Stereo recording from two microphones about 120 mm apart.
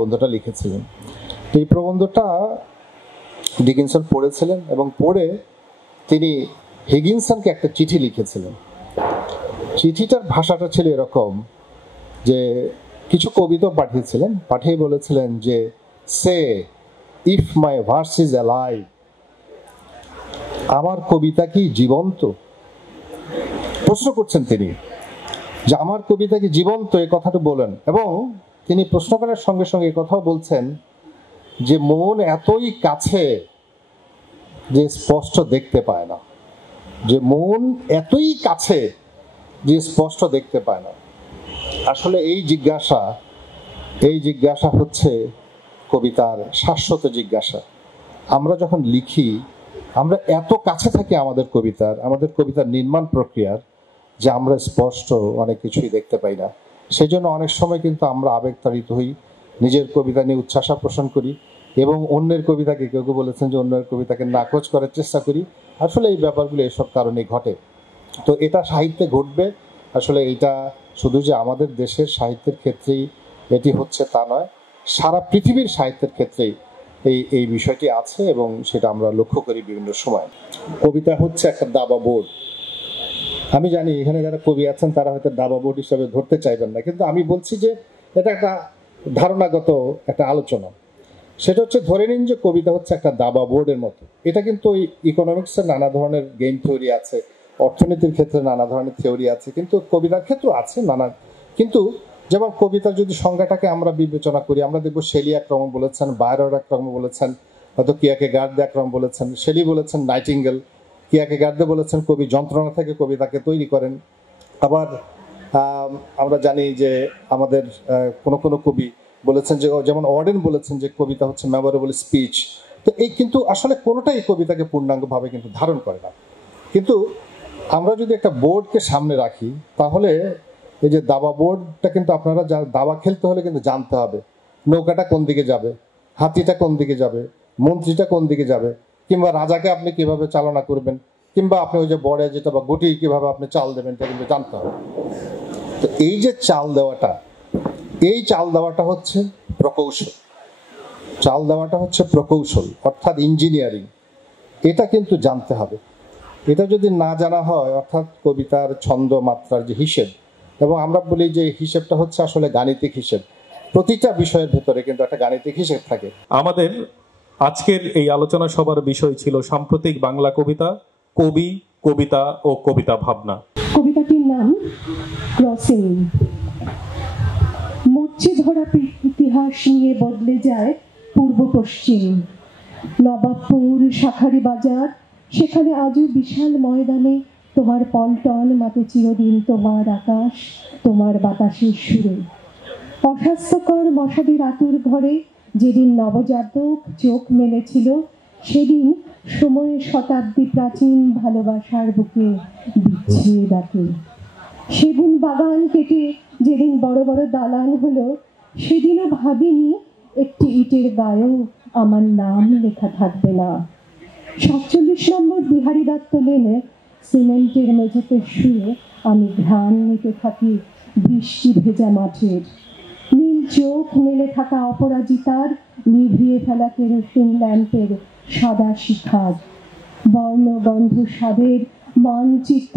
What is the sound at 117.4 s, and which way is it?
A man's voice, 25° right (ahead or behind).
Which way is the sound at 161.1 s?
15° right (ahead or behind).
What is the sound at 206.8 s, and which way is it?
Speech, 35° left (ahead or behind).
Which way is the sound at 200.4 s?
15° left (ahead or behind).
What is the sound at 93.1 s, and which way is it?
Speech, 15° right (ahead or behind).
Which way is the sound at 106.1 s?
25° right (ahead or behind).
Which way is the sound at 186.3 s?
40° left (ahead or behind).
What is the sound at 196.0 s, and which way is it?
Speech, 35° left (ahead or behind).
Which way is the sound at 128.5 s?
20° right (ahead or behind).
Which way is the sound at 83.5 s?
15° right (ahead or behind).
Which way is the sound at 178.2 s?
25° left (ahead or behind).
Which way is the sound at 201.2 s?
35° left (ahead or behind).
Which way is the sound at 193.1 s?
30° left (ahead or behind).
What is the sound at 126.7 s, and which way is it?
Speech, 80° right.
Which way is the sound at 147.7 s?
20° right (ahead or behind).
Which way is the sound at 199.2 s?
35° left (ahead or behind).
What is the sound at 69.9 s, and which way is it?
A man's voice, 15° right (ahead or behind).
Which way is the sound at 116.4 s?
75° right (ahead or behind).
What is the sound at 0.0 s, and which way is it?
Speech, 15° right (ahead or behind).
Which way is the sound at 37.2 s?
30° right (ahead or behind).